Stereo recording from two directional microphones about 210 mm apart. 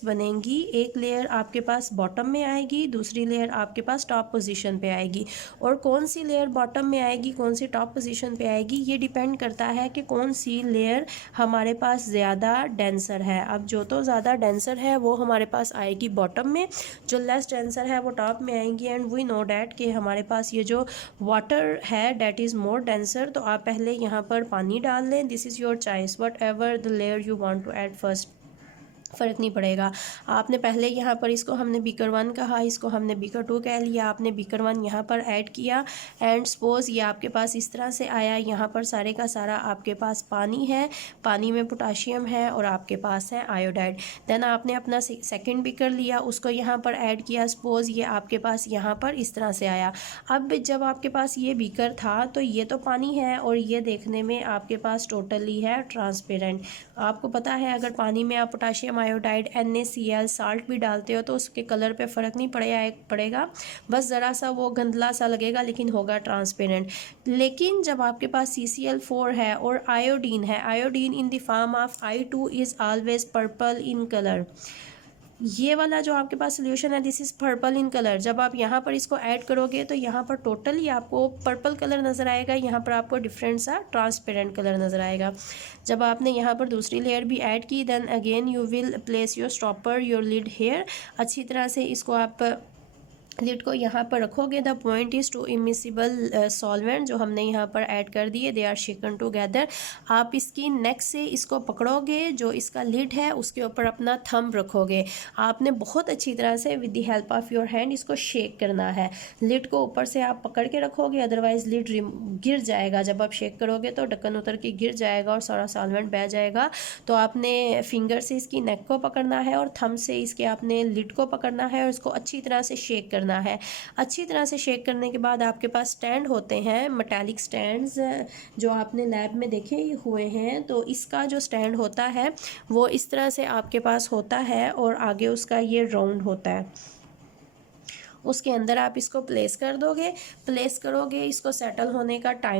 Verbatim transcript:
बनेंगी, एक लेयर आपके पास बॉटम में आएगी, दूसरी लेयर आपके पास टॉप पोजीशन पे आएगी। और कौन सी लेयर बॉटम में आएगी, कौन सी टॉप पोजीशन पे आएगी, ये डिपेंड करता है कि कौन सी लेयर हमारे पास ज़्यादा डेंसर है। अब जो तो ज़्यादा डेंसर है वो हमारे पास आएगी बॉटम में, जो लेस डेंसर है वो टॉप में आएंगी। एंड वी नो डैट कि हमारे पास ये जो वाटर है डैट इज़ मोर डेंसर। तो आप पहले यहाँ पर पानी डाल लें, this is your choice, what ever the layer you want to add first, फ़र्क नहीं पड़ेगा। आपने पहले यहाँ पर, इसको हमने बीकर वन कहा, इसको हमने बीकर टू कह लिया, आपने बीकर वन यहाँ पर ऐड किया एंड सपोज़ ये आपके पास इस तरह से आया। यहाँ पर सारे का सारा आपके पास पानी है, पानी में पोटाशियम है और आपके पास है आयोडाइड। देन आपने अपना सेकंड बीकर लिया, उसको यहाँ पर ऐड किया, सपोज़ ये आपके पास यहाँ पर इस तरह से आया। अब जब आपके पास ये बीकर था तो ये तो पानी है और ये देखने में आपके पास टोटली है ट्रांसपेरेंट। आपको पता है अगर पानी में आप potassium iodide N A C L salt भी डालते हो तो उसके कलर पे फ़र्क नहीं पड़ेगा पड़ेगा बस ज़रा सा वो गंदला सा लगेगा लेकिन होगा ट्रांसपेरेंट। लेकिन जब आपके पास सी सी एल फोर है और आयोडीन है, iodine in the form of I two is always purple in colour. ये वाला जो आपके पास सोल्यूशन है this is purple in colour. जब आप यहाँ पर इसको ऐड करोगे तो यहाँ पर टोटली आपको पर्पल कलर नज़र आएगा, यहाँ पर आपको डिफरेंट सा ट्रांसपेरेंट कलर नज़र आएगा। जब आपने यहाँ पर दूसरी लेयर भी ऐड की, then again you will place your stopper your lid hair. अच्छी तरह से इसको आप लिड को यहाँ पर रखोगे। The point is to immiscible solvent जो हमने यहाँ पर ऐड कर दिए, दे आर शेकन टुगेदर। आप इसकी नेक से इसको पकड़ोगे, जो इसका लिड है उसके ऊपर अपना थंब रखोगे। आपने बहुत अच्छी तरह से with the help of your hand इसको शेक करना है। लिड को ऊपर से आप पकड़ के रखोगे, अदरवाइज लिड गिर जाएगा। जब आप शेक करोगे तो ढक्कन उतर के गिर जाएगा और सारा सॉल्वेंट बह जाएगा। तो आपने फिंगर से इसकी नेक को पकड़ना है और थंब से इसके आपने लिड को पकड़ना है और इसको अच्छी तरह से शेक करना है। अच्छी तरह से शेक करने के बाद आपके पास स्टैंड होते हैं, मेटालिक स्टैंड्स जो आपने लैब में देखे हुए हैं। तो इसका जो स्टैंड होता है वो इस तरह से आपके पास होता है और आगे उसका ये राउंड होता है। उसके अंदर आप इसको प्लेस कर दोगे, प्लेस करोगे, इसको सेटल होने का टाइम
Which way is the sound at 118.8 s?
45° right (ahead or behind).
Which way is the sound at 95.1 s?
50° right (ahead or behind).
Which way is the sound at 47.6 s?
50° right (ahead or behind).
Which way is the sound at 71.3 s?
55° right (ahead or behind).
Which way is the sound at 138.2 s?
45° right (ahead or behind).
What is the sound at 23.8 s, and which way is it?
A woman's voice, 50° right (ahead or behind).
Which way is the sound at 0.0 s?
50° right (ahead or behind).